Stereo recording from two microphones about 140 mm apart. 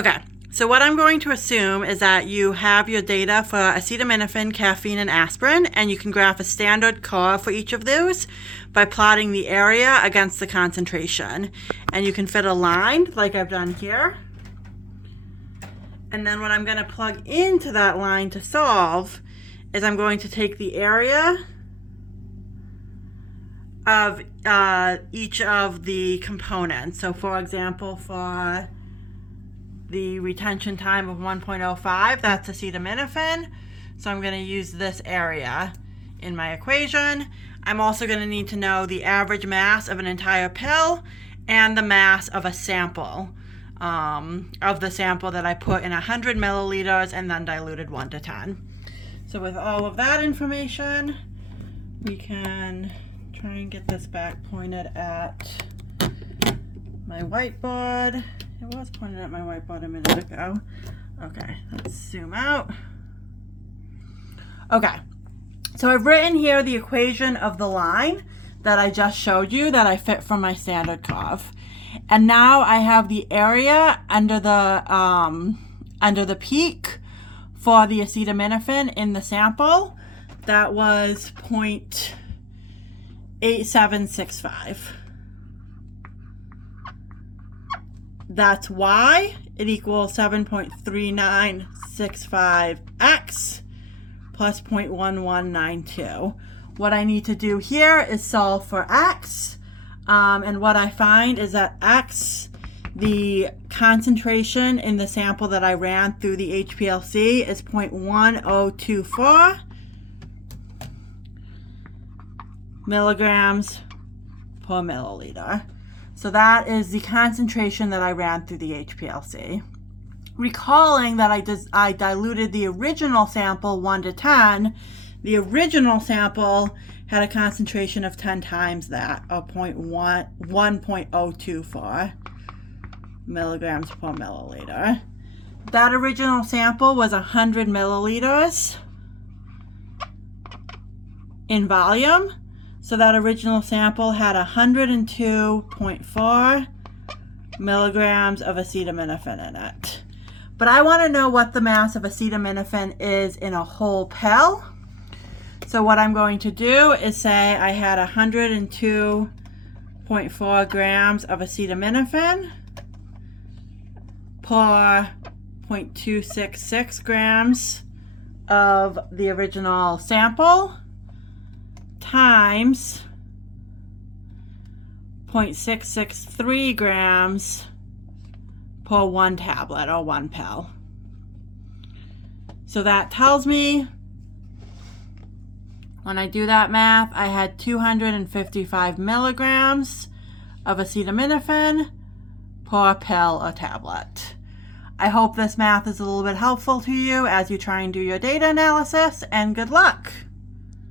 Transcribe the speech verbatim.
Okay, so what I'm going to assume is that you have your data for acetaminophen, caffeine, and aspirin, and you can graph a standard curve for each of those by plotting the area against the concentration. And you can fit a line like I've done here. And then what I'm going to plug into that line to solve is I'm going to take the area of uh, each of the components. So for example, for the retention time of one point oh five, that's acetaminophen. So I'm going to use this area in my equation. I'm also going to need to know the average mass of an entire pill and the mass of a sample, um, of the sample that I put in one hundred milliliters and then diluted one to ten. So with all of that information, we can try and get this back pointed at my whiteboard. It was pointed at my whiteboard a minute ago. Okay, let's zoom out. Okay, so I've written here the equation of the line that I just showed you that I fit from my standard curve. And now I have the area under the, um, under the peak for the acetaminophen in the sample. That was zero point eight seven six five. That's y. It equals seven point three nine six five x plus zero point one one nine two. What I need to do here is solve for x. Um, and what I find is that x, the concentration in the sample that I ran through the H P L C, is zero point one zero two four milligrams per milliliter. So that is the concentration that I ran through the H P L C. Recalling that I, dis I diluted the original sample one to ten, the original sample had a concentration of ten times that, of one point zero two four milligrams per milliliter. That original sample was one hundred milliliters in volume. So that original sample had one hundred two point four milligrams of acetaminophen in it. But I want to know what the mass of acetaminophen is in a whole pill. So what I'm going to do is say I had one hundred two point four grams of acetaminophen per zero point two six six grams of the original sample times zero point six six three grams per one tablet or one pill. So that tells me, when I do that math, I had two hundred fifty-five milligrams of acetaminophen per pill or tablet. I hope this math is a little bit helpful to you as you try and do your data analysis, and good luck.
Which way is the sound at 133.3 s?
80° left.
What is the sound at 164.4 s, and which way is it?
Speech, 80° left.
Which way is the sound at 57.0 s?
25° left (ahead or behind).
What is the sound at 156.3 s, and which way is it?
Speech, 30° left (ahead or behind).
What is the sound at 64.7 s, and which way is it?
Speech, 30° left (ahead or behind).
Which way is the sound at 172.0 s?
50° left (ahead or behind).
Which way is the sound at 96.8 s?
30° left (ahead or behind).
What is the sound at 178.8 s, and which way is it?
Speech, 50° left (ahead or behind).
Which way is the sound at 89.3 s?
65° left (ahead or behind).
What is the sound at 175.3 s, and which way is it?
Speech, 50° left (ahead or behind).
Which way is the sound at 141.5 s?
45° left (ahead or behind).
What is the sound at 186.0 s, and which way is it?
Speech, 30° left (ahead or behind).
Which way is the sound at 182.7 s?
45° left (ahead or behind).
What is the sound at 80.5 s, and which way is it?
Speech, 75° left (ahead or behind).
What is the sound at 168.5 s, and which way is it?
Speech, 35° left (ahead or behind).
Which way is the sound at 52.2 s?
60° left (ahead or behind).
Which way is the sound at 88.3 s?
65° left (ahead or behind).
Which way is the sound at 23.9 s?
15° left (ahead or behind).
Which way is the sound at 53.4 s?
45° left (ahead or behind).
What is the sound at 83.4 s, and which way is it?
A woman's voice, 60° left (ahead or behind).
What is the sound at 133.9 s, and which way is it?
Speech, 75° left (ahead or behind).